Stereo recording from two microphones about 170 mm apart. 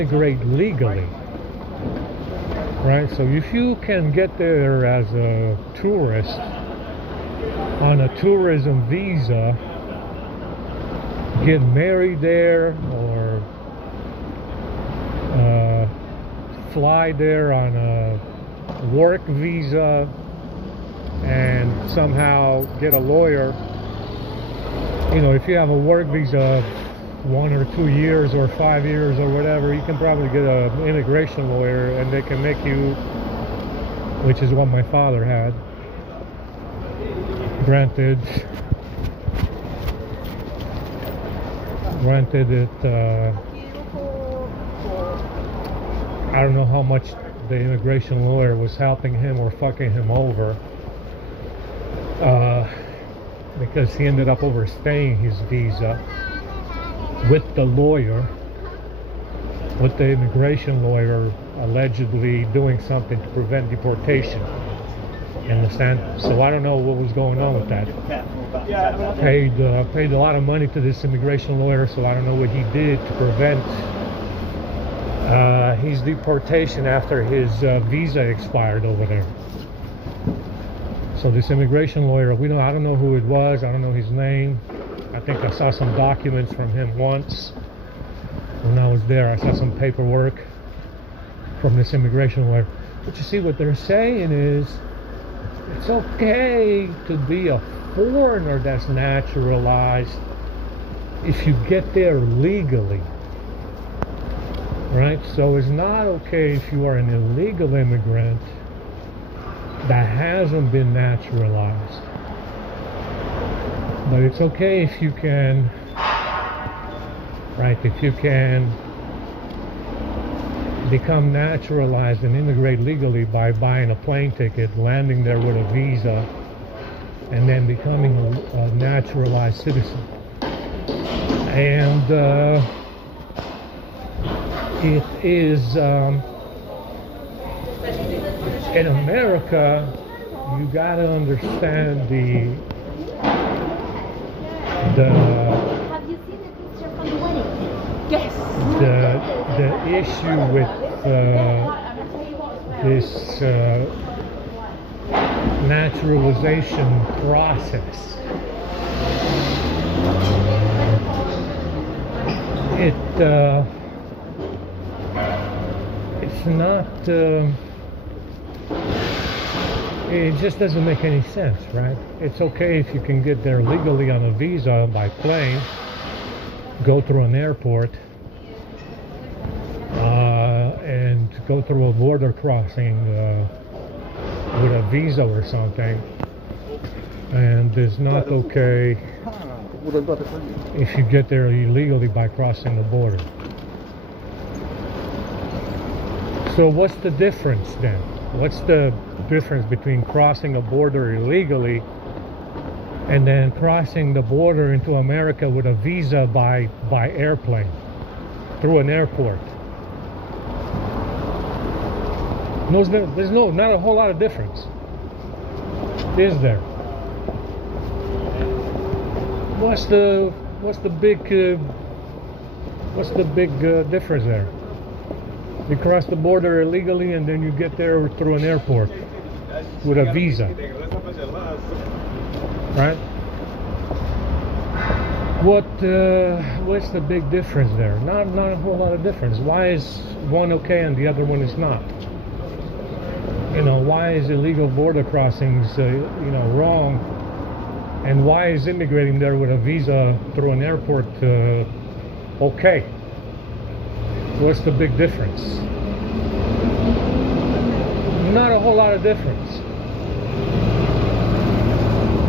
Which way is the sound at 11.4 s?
80° right.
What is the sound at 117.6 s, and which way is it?
Speech, 80° right.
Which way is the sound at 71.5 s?
75° right (ahead or behind).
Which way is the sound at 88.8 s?
75° right (ahead or behind).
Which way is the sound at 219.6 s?
85° right.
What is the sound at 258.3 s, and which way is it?
Speech, 70° right (ahead or behind).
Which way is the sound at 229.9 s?
65° right (ahead or behind).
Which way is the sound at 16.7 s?
70° right (ahead or behind).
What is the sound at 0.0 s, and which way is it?
Speech, 75° right (ahead or behind).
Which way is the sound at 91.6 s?
85° right.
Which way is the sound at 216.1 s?
70° right (ahead or behind).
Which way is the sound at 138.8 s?
75° right (ahead or behind).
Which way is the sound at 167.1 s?
70° right (ahead or behind).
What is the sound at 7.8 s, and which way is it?
Speech, 70° right (ahead or behind).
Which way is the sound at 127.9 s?
75° right (ahead or behind).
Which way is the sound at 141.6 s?
85° right.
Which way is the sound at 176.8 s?
70° right (ahead or behind).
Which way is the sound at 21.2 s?
75° right (ahead or behind).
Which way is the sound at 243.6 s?
70° right (ahead or behind).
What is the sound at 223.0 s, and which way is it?
Speech, 70° right (ahead or behind).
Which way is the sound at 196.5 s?
75° right (ahead or behind).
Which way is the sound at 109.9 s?
90° right.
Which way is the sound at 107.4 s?
70° right (ahead or behind).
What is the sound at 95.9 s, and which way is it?
Speech, 70° right (ahead or behind).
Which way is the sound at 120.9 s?
75° right (ahead or behind).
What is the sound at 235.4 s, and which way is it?
Speech, 70° right (ahead or behind).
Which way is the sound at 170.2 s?
75° right (ahead or behind).